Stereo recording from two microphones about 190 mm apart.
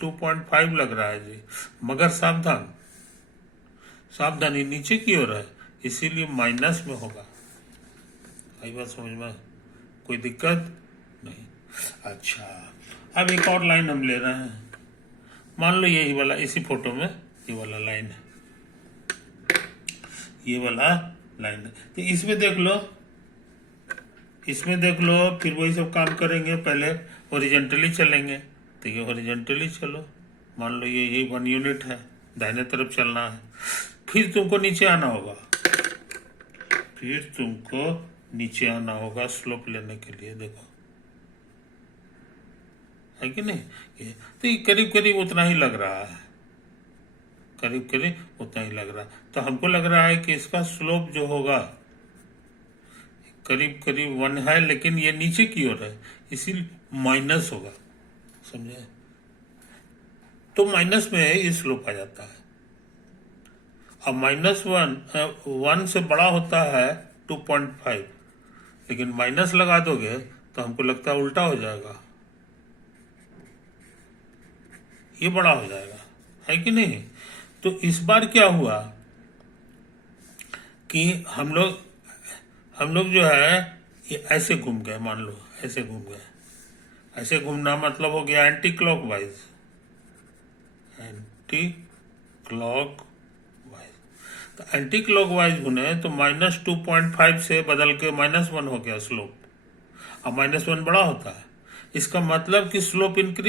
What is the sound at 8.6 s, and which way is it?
Speech, 20° left (ahead or behind).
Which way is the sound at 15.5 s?
30° left (ahead or behind).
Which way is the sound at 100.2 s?
25° left (ahead or behind).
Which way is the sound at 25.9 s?
45° left (ahead or behind).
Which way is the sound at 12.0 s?
30° left (ahead or behind).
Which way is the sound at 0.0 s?
25° left (ahead or behind).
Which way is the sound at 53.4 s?
30° left (ahead or behind).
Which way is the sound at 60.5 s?
15° left (ahead or behind).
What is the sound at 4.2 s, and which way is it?
A man's voice, 25° left (ahead or behind).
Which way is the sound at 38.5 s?
30° left (ahead or behind).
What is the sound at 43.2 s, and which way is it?
A man's voice, 30° left (ahead or behind).